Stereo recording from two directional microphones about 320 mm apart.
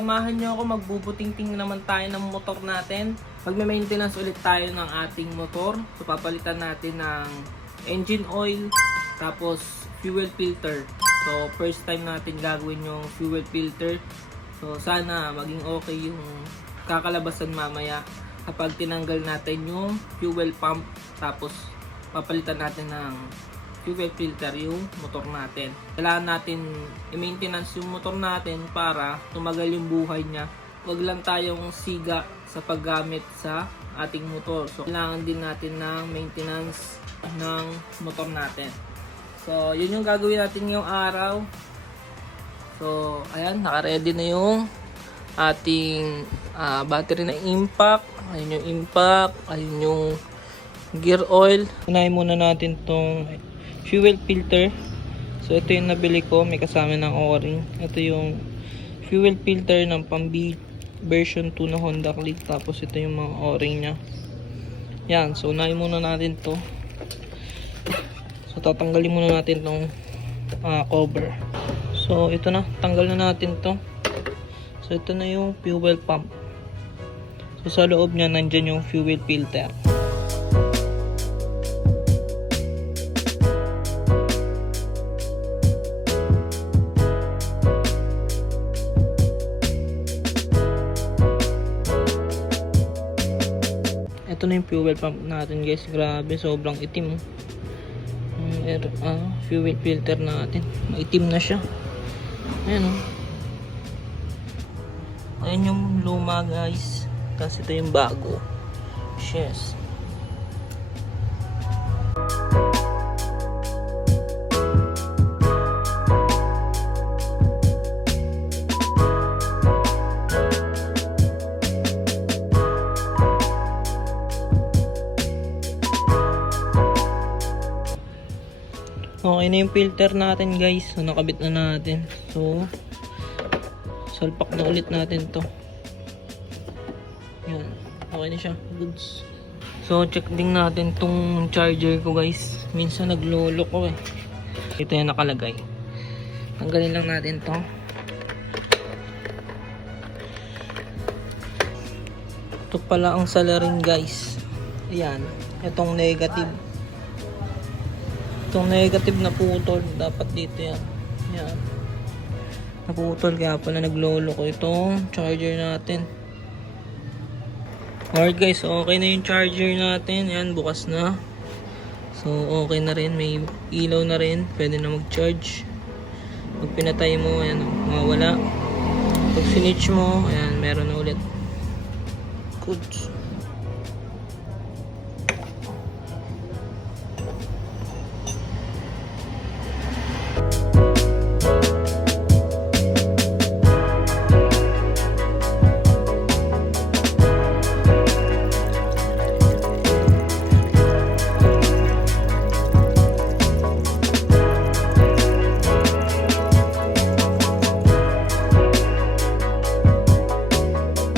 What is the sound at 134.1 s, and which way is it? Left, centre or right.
Speech, centre.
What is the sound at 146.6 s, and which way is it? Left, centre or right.
Speech, centre.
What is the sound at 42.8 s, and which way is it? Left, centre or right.
Speech, centre.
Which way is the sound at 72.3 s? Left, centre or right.
Centre.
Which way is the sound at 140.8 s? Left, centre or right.
Centre.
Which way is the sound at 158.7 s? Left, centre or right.
Centre.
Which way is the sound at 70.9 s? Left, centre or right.
Right.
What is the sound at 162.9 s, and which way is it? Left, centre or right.
Speech, centre.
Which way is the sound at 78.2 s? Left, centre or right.
Centre.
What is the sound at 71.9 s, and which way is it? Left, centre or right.
Music, right.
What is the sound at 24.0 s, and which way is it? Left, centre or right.
Speech, centre.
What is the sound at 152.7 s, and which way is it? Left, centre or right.
Speech, centre.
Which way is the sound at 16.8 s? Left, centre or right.
Centre.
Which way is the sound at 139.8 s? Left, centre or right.
Centre.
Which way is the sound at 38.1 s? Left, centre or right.
Centre.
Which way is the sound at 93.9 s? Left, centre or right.
Centre.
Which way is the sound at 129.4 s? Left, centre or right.
Centre.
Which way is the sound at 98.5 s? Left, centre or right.
Centre.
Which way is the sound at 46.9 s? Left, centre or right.
Centre.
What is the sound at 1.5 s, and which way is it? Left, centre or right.
Speech, centre.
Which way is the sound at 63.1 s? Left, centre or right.
Right.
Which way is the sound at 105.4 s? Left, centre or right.
Centre.